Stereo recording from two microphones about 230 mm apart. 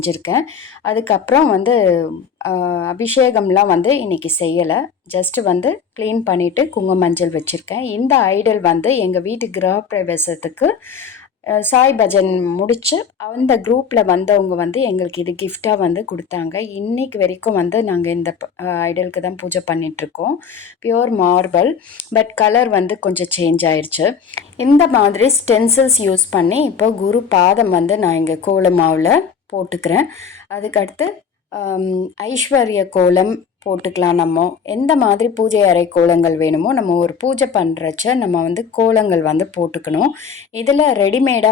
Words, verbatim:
செஞ்சுருக்கேன். அதுக்கப்புறம் வந்து அபிஷேகம்லாம் வந்து இன்றைக்கி செய்யலை. ஜஸ்ட்டு வந்து க்ளீன் பண்ணிவிட்டு குங்கும மஞ்சள் வச்சுருக்கேன். இந்த ஐடல் வந்து எங்கள் வீட்டு கிரகப்பிரவேசத்துக்கு சாய் பஜன் முடித்து அந்த குரூப்பில் வந்தவங்க வந்து எங்களுக்கு இது கிஃப்டாக வந்து கொடுத்தாங்க. இன்றைக்கு வரைக்கும் வந்து நாங்கள் இந்த ஐடலுக்கு தான் பூஜை பண்ணிகிட்ருக்கோம். பியோர் மார்பிள், பட் கலர் வந்து கொஞ்சம் சேஞ்ச் ஆயிடுச்சு. இந்த மாதிரி ஸ்டென்சில்ஸ் யூஸ் பண்ணி இப்போ குரு பாதம் வந்து நான் இங்கே கோல மாவில் போட்டுக்கிறேன். அதுக்கடுத்து ஐஸ்வர்ய கோலம் போட்டுக்கலாம். நம்ம எந்த மாதிரி பூஜை அறை கோலங்கள் வேணுமோ நம்ம ஒரு பூஜை பண்ணுறச்ச நம்ம வந்து கோலங்கள் வந்து போட்டுக்கணும். இதில் ரெடிமேடாக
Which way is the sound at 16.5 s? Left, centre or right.
Centre.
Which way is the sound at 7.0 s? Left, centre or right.
Centre.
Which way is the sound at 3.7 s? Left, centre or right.
Left.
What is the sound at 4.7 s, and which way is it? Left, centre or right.
A woman's voice, left.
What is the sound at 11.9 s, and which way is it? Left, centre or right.
A woman's voice, centre.